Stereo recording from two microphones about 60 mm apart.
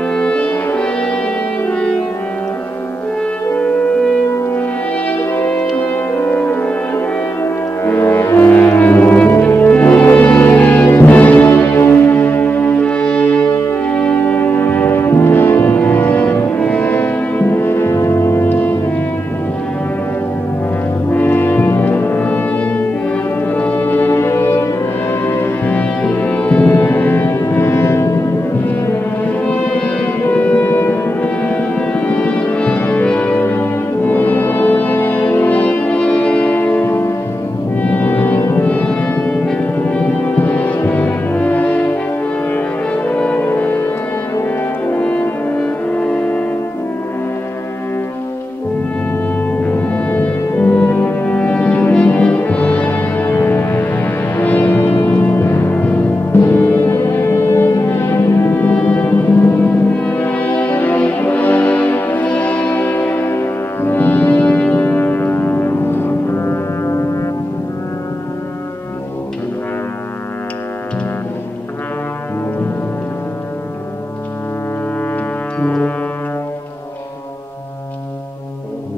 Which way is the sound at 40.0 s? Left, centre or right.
Left.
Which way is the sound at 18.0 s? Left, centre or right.
Left.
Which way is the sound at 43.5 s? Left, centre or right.
Left.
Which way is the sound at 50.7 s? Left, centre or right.
Left.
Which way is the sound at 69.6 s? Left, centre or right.
Left.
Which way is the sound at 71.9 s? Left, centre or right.
Left.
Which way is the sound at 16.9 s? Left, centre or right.
Left.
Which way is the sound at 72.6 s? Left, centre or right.
Left.